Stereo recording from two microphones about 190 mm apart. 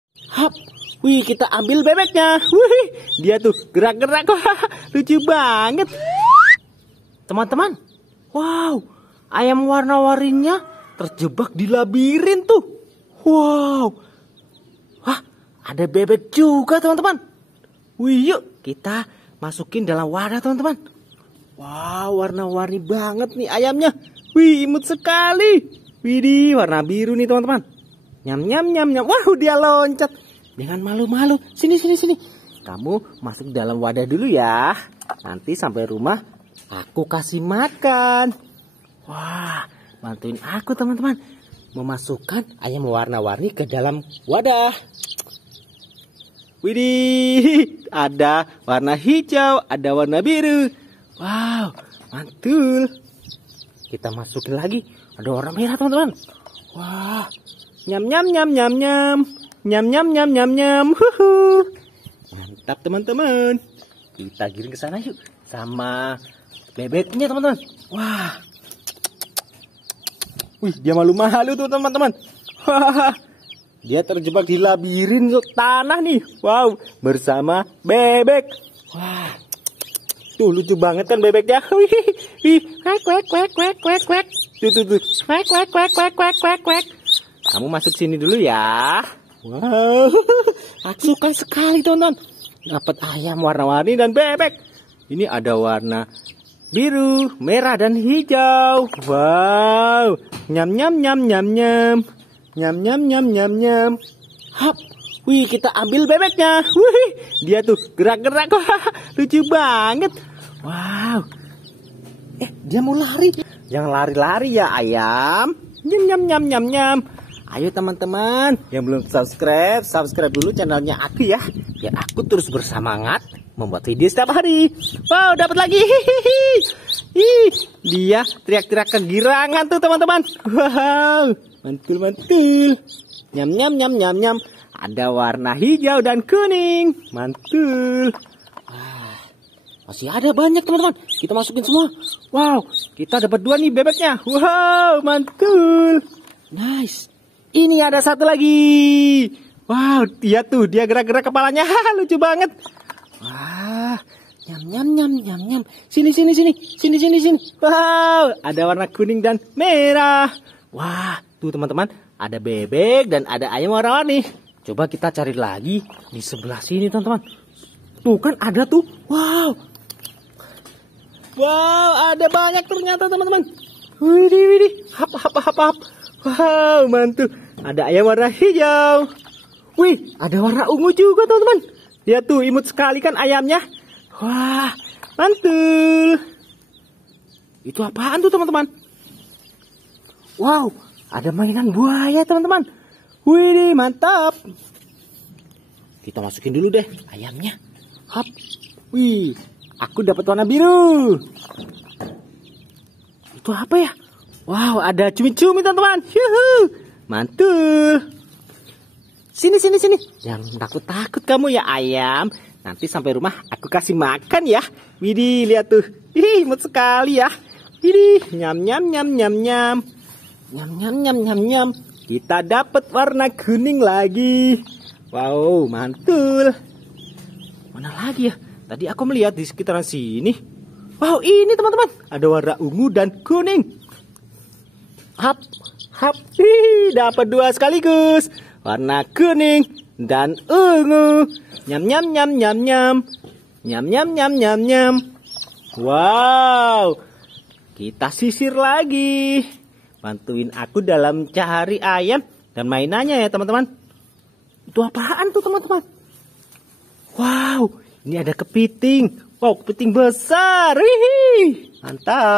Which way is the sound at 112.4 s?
20° right (ahead or behind).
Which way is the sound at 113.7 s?
10° right (ahead or behind).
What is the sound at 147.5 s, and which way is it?
Speech, 20° right (ahead or behind).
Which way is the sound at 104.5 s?
35° right (ahead or behind).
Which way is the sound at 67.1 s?
Centre (ahead or behind).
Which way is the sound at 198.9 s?
20° right (ahead or behind).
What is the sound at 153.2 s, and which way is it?
Speech, 15° right (ahead or behind).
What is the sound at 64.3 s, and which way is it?
Speech, 5° right (ahead or behind).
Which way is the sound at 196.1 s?
45° right (ahead or behind).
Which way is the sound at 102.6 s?
20° right (ahead or behind).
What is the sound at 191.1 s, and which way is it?
Speech, 10° right (ahead or behind).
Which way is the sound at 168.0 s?
10° right (ahead or behind).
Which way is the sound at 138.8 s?
30° right (ahead or behind).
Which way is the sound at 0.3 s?
35° right (ahead or behind).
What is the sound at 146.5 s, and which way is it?
Speech, 30° right (ahead or behind).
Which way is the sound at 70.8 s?
Centre (ahead or behind).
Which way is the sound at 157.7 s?
10° right (ahead or behind).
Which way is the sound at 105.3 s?
25° right (ahead or behind).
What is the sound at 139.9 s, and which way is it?
Speech, 25° right (ahead or behind).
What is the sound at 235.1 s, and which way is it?
A woman's voice, 5° left (ahead or behind).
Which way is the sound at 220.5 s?
20° right (ahead or behind).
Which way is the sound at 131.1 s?
25° right (ahead or behind).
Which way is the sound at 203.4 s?
10° right (ahead or behind).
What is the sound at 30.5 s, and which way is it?
Speech, 40° right (ahead or behind).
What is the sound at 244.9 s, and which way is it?
Bird, 15° left (ahead or behind).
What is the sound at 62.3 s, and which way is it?
Speech, 40° right (ahead or behind).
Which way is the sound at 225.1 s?
5° left (ahead or behind).